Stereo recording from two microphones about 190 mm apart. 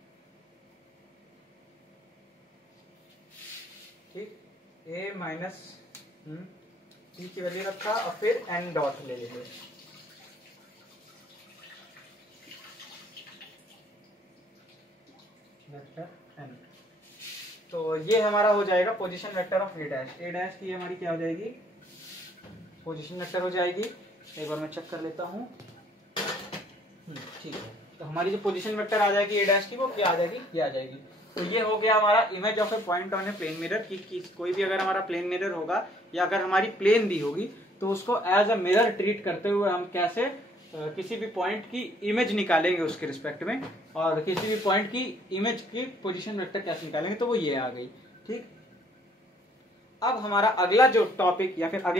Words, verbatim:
ठीक, ए minus T की value रखा और फिर एन डॉट ले लेंगे। वेक्टर एन, तो ये हमारा हो जाएगा position vector of A dash. A dash की हमारी क्या हो जाएगी, पोजीशन वेक्टर हो जाएगी। एक बार मैं चेक कर लेता हूँ। ठीक है, तो हमारी जो पोजीशन वेक्टर आ जाएगी ए डैश की वो क्या आ जाएगी, ये आ जाएगी। तो ये हो गया हमारा image of A point on A plane mirror की, की कोई भी अगर हमारा प्लेन मिरर होगा या अगर हमारी प्लेन दी होगी तो उसको एज अ मिरर ट्रीट करते हुए हम कैसे आ, किसी भी पॉइंट की इमेज निकालेंगे उसके रिस्पेक्ट में, और किसी भी पॉइंट की इमेज की पोजीशन वेक्टर कैसे निकालेंगे, तो वो ये आ गई। ठीक, अब हमारा अगला जो टॉपिक या फिर अगला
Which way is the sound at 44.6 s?
20° left (ahead or behind).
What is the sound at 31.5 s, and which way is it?
Speech, 25° left (ahead or behind).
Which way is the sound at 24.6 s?
10° right (ahead or behind).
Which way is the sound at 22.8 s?
20° left (ahead or behind).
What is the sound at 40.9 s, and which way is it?
Speech, centre (ahead or behind).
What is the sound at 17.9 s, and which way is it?
Speech, 20° left (ahead or behind).